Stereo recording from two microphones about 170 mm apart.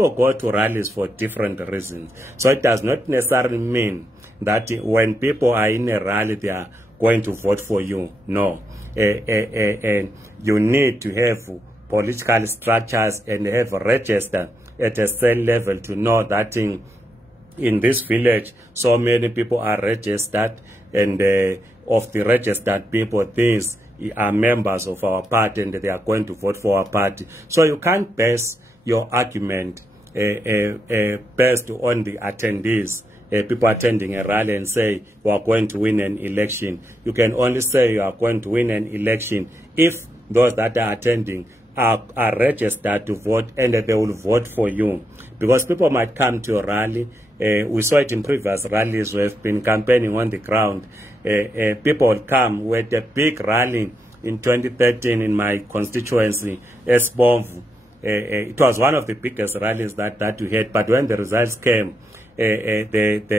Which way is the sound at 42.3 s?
10° right (ahead or behind).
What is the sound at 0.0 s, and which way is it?
Speech, 15° right (ahead or behind).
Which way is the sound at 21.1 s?
15° right (ahead or behind).